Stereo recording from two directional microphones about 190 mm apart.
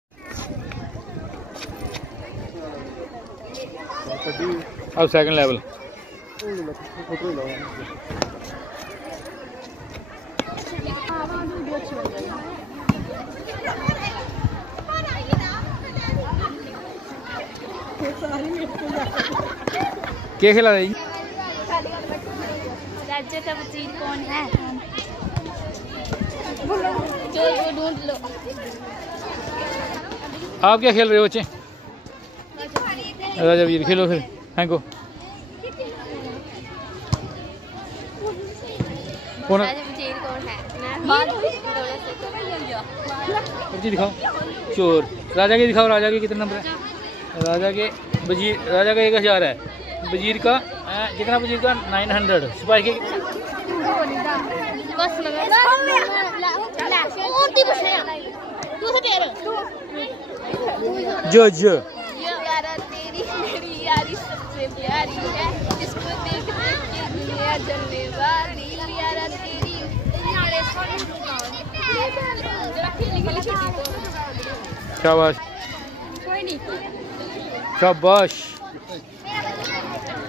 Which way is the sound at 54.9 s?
5° left (ahead or behind).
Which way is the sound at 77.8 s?
20° left (ahead or behind).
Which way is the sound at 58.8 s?
30° left (ahead or behind).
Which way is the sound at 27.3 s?
25° left (ahead or behind).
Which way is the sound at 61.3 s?
10° right (ahead or behind).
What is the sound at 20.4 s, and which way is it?
Speech, 10° right (ahead or behind).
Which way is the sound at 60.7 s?
15° left (ahead or behind).